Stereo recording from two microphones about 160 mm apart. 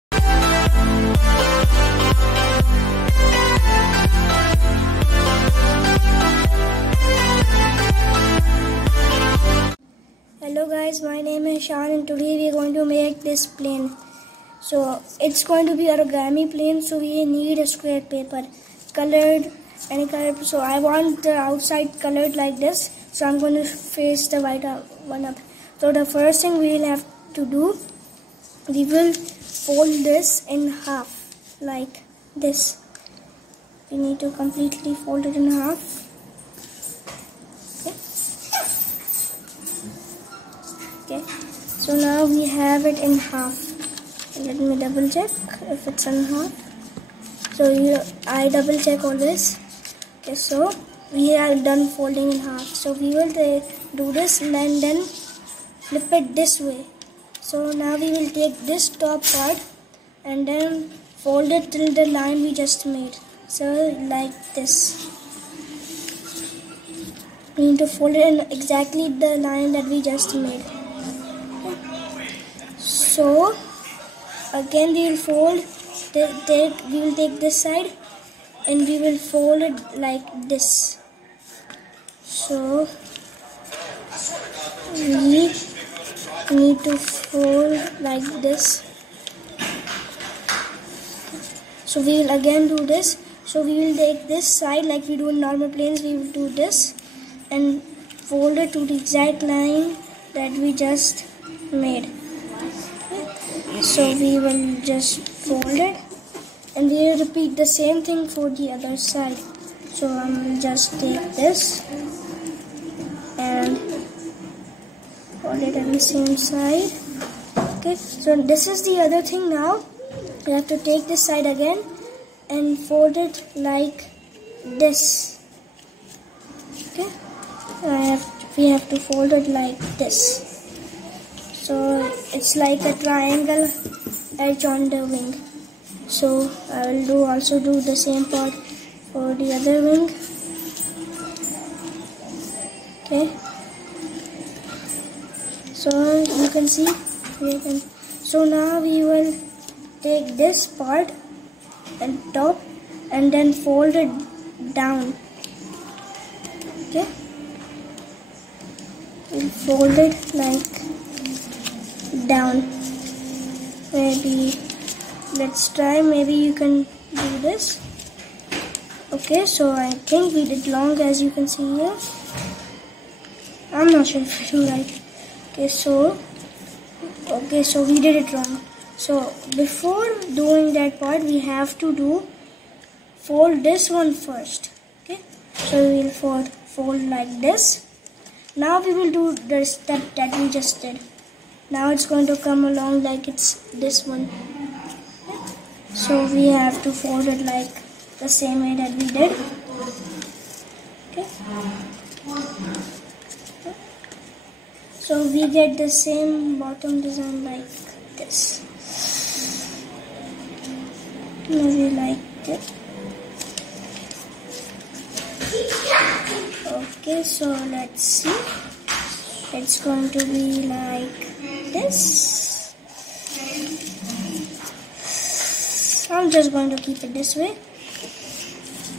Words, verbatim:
Hello guys, my name is Shan and today we are going to make this plane. So it's going to be origami plane, so we need a square paper, colored, any color. So I want the outside colored like this, so I'm going to face the white one up. So the first thing we will have to do, we will fold this in half like this. We need to completely fold it in half. Okay, so now we have it in half. Let me double check if it's in half. So you, I double check all this. Okay, so we are done folding in half. So we will do this and then, then flip it this way. So now we will take this top part and then fold it till the line we just made. So like this. We need to fold it in exactly the line that we just made. So again we will fold, take, we will take this side and we will fold it like this. So we need to fold like this. So we will again do this. So we will take this side like we do in normal planes. We will do this and fold it to the exact line that we just made. So we will just fold it and we will repeat the same thing for the other side. So I will just take this and fold it on the same side. Okay, so this is the other thing now. We have to take this side again and fold it like this. Okay, I have to, we have to fold it like this. So it's like a triangle edge on the wing. So I will do also do the same part for the other wing. Okay. So you can see. You can, so now we will take this part and top and then fold it down. Okay. We'll fold it like down. Maybe let's try, maybe you can do this. Okay, so I think we did long, as you can see here. I'm not sure if I do right. Okay, so okay, so we did it wrong. So before doing that part, we have to do fold this one first. Okay, so we will fold fold like this. Now we will do the step that we just did. Now it's going to come along like it's this one. So we have to fold it like the same way that we did. Okay. So we get the same bottom design like this. Maybe like this. Okay, so let's see. It's going to be like this. I'm just going to keep it this way.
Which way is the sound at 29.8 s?
15° right (ahead or behind).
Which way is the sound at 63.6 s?
25° right (ahead or behind).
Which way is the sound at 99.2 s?
25° right (ahead or behind).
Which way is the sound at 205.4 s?
20° right (ahead or behind).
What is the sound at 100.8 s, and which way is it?
Speech, 35° right (ahead or behind).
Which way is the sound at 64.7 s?
Centre (ahead or behind).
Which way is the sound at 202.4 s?
Centre (ahead or behind).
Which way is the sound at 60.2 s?
30° right (ahead or behind).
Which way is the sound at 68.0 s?
25° right (ahead or behind).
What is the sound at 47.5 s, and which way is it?
A child's voice, 20° right (ahead or behind).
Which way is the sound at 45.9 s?
15° right (ahead or behind).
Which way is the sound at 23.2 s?
20° right (ahead or behind).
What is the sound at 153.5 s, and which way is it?
A woman's voice, centre (ahead or behind).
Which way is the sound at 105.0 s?
Centre (ahead or behind).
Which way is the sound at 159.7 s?
20° right (ahead or behind).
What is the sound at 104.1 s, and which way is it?
A woman's voice, 20° right (ahead or behind).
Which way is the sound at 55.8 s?
20° right (ahead or behind).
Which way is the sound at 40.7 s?
20° right (ahead or behind).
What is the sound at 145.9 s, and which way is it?
A woman's voice, 20° right (ahead or behind).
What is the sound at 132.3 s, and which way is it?
A woman's voice, 20° right (ahead or behind).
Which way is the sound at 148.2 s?
20° right (ahead or behind).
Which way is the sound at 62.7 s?
Centre (ahead or behind).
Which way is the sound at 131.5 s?
20° right (ahead or behind).